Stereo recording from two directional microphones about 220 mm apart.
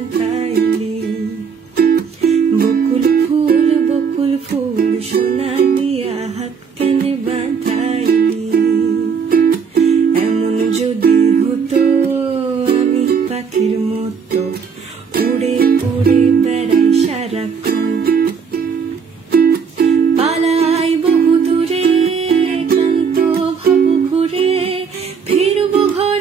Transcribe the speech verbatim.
বকুল ফুল বকুল ফুল সোনা দিয়া হাত কেনে বাঁধাইলি এমন যদি হতো আমি পাখির মতো উড়ে উড়ে বেড়াই সারাক্ষণ পালাই বহু দূরে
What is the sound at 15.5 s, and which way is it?
Music, 45° right (ahead or behind).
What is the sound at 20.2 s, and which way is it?
Music, 30° right (ahead or behind).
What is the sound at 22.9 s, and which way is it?
Music, 45° right (ahead or behind).